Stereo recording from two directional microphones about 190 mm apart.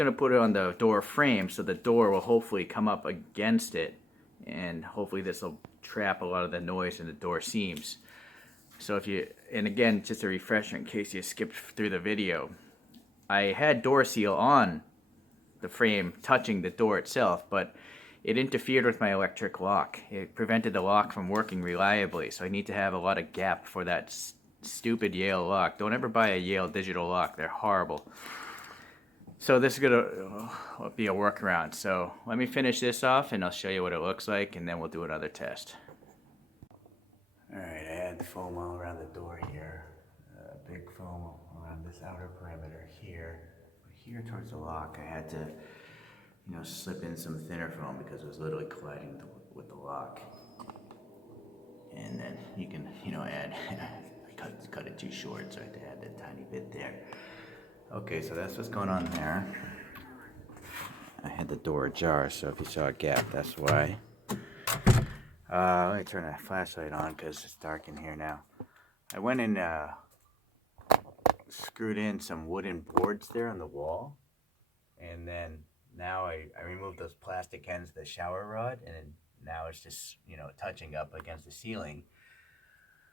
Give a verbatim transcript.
going to put it on the door frame so the door will hopefully come up against it, and hopefully this will trap a lot of the noise in the door seams. So if you, and again, just a refresher in case you skipped through the video, I had door seal on the frame touching the door itself, but it interfered with my electric lock. It prevented the lock from working reliably, so I need to have a lot of gap for that st stupid Yale lock. Don't ever buy a Yale digital lock. They're horrible. So this is going to be a workaround. So let me finish this off and I'll show you what it looks like, and then we'll do another test. Alright, I had the foam all around the door here. Uh, big foam around this outer perimeter here. But here towards the lock I had to, you know, slip in some thinner foam because it was literally colliding with the lock. And then you can, you know, add, I cut, cut it too short, so I had to add that tiny bit there. Okay, so that's what's going on there. I had the door ajar, so if you saw a gap, that's why. Uh, let me turn that flashlight on because it's dark in here now. I went and uh, screwed in some wooden boards there on the wall, and then now I, I removed those plastic ends of the shower rod, and now it's just, you know, touching up against the ceiling.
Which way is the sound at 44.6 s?
Centre (ahead or behind).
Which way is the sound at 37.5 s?
Centre (ahead or behind).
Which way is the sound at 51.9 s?
10° left (ahead or behind).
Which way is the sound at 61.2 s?
25° right (ahead or behind).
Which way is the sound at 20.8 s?
5° left (ahead or behind).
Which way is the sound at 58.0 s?
5° right (ahead or behind).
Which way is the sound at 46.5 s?
Centre (ahead or behind).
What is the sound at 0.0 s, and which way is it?
Speech, 10° left (ahead or behind).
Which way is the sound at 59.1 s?
15° right (ahead or behind).